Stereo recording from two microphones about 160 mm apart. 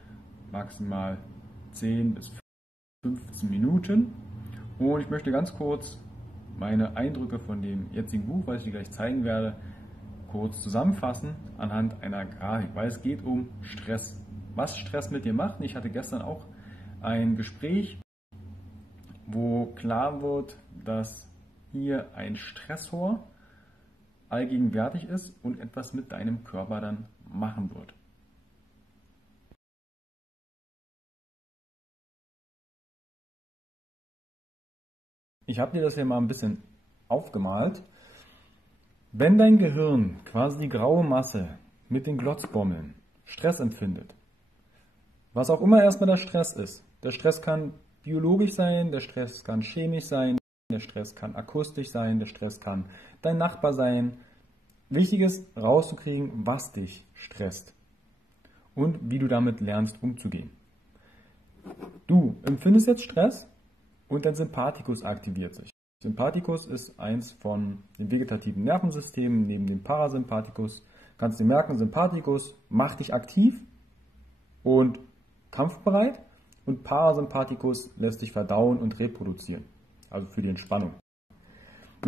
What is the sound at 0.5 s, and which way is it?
Speech, 5° left (ahead or behind).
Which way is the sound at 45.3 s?
15° right (ahead or behind).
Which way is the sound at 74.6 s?
20° right (ahead or behind).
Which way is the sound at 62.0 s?
10° right (ahead or behind).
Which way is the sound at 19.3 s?
10° left (ahead or behind).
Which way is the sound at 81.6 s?
15° right (ahead or behind).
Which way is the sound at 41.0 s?
10° right (ahead or behind).